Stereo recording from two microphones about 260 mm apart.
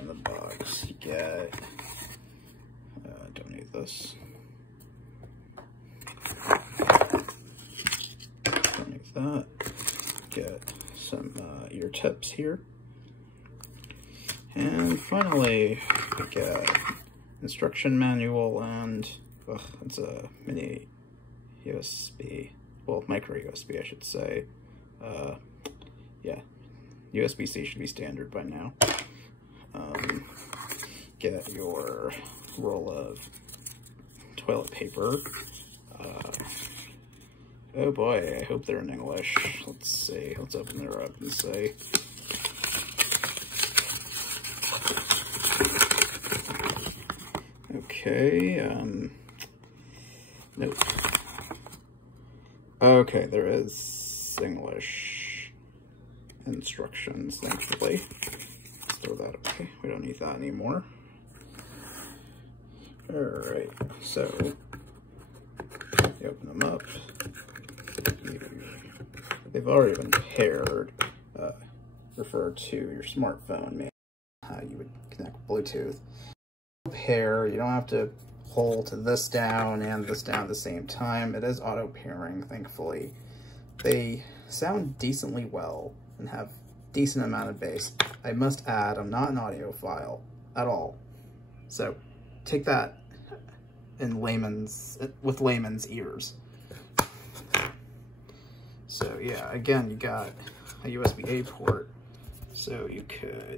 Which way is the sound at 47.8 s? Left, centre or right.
Centre.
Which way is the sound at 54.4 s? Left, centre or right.
Centre.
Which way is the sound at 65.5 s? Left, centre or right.
Centre.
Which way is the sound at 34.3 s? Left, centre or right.
Centre.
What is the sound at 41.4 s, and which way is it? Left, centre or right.
Crumpling, centre.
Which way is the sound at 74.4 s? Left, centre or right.
Centre.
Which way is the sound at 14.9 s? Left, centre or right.
Centre.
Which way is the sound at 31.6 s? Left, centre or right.
Centre.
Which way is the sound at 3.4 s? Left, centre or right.
Centre.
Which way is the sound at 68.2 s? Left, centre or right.
Centre.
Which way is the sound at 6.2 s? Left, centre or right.
Centre.